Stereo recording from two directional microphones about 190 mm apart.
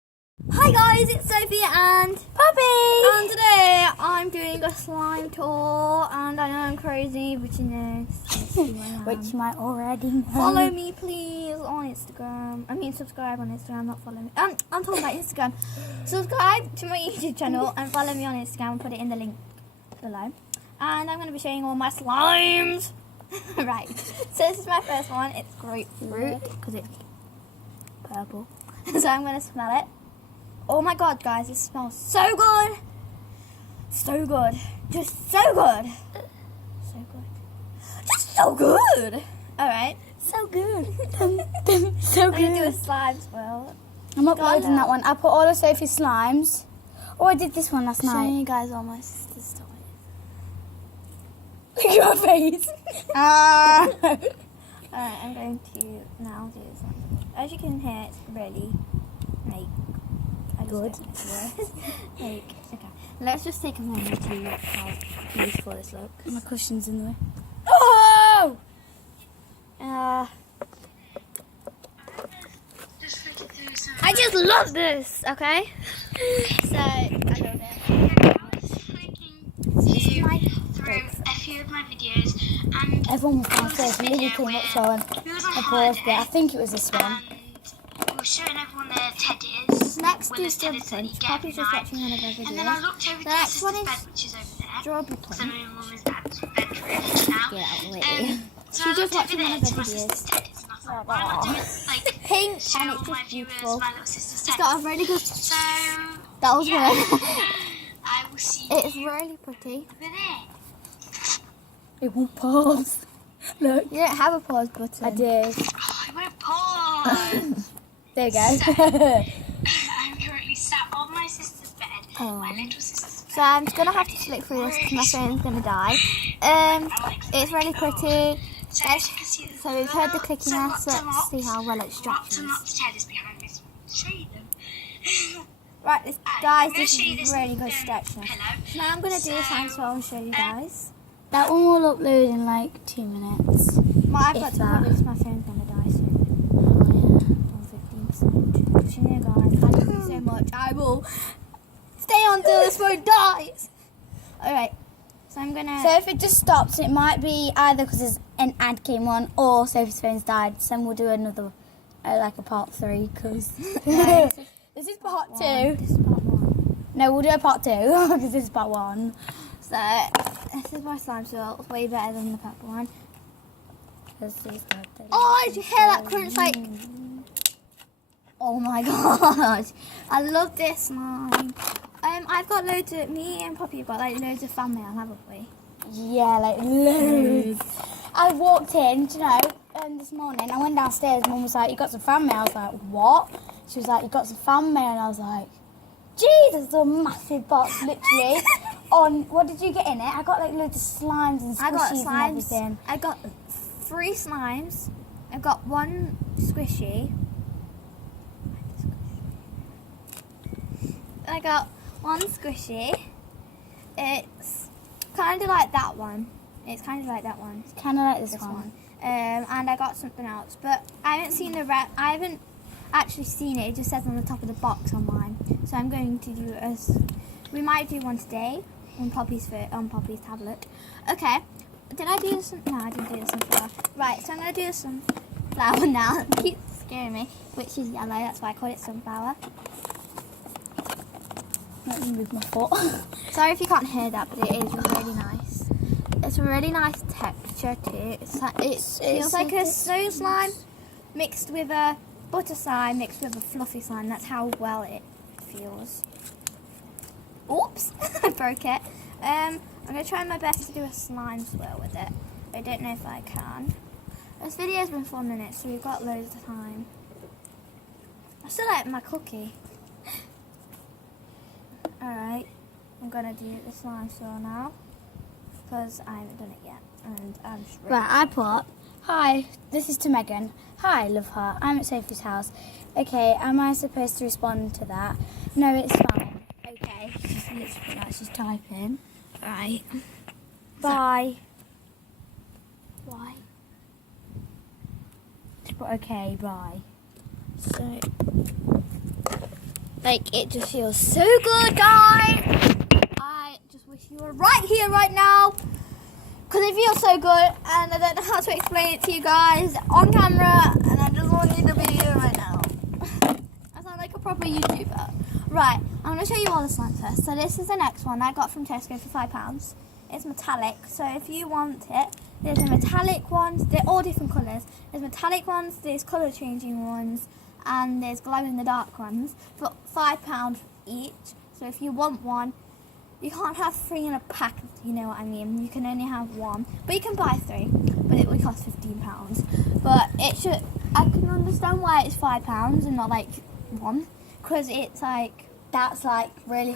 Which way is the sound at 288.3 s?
30° left (ahead or behind).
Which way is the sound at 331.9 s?
5° right (ahead or behind).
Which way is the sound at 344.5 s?
5° right (ahead or behind).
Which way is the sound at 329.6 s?
Centre (ahead or behind).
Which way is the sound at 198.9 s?
25° left (ahead or behind).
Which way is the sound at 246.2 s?
Centre (ahead or behind).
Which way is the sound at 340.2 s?
5° right (ahead or behind).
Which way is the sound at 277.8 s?
30° left (ahead or behind).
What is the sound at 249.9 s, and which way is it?
A child's voice, centre (ahead or behind).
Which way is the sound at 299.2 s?
10° right (ahead or behind).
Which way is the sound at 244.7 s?
25° right (ahead or behind).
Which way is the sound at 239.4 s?
5° right (ahead or behind).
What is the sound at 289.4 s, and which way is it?
A woman's voice, 45° left (ahead or behind).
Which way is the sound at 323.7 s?
Centre (ahead or behind).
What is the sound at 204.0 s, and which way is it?
A woman's voice, centre (ahead or behind).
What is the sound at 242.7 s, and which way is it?
Speech, 20° left (ahead or behind).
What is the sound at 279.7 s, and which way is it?
A woman's voice, 20° left (ahead or behind).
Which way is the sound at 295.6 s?
10° right (ahead or behind).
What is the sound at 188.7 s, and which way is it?
A woman's voice, 25° left (ahead or behind).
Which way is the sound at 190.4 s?
25° left (ahead or behind).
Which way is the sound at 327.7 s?
Centre (ahead or behind).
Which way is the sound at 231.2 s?
Centre (ahead or behind).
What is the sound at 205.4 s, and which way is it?
A woman's voice, centre (ahead or behind).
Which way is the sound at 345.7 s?
30° left (ahead or behind).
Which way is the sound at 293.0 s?
25° right (ahead or behind).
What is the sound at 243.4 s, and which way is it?
A child's voice, centre (ahead or behind).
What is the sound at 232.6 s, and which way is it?
A child's voice, centre (ahead or behind).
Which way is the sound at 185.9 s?
25° left (ahead or behind).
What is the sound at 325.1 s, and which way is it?
Speech, centre (ahead or behind).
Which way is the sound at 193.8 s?
25° left (ahead or behind).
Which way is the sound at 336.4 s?
Centre (ahead or behind).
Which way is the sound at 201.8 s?
Centre (ahead or behind).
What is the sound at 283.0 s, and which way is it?
A woman's voice, 30° left (ahead or behind).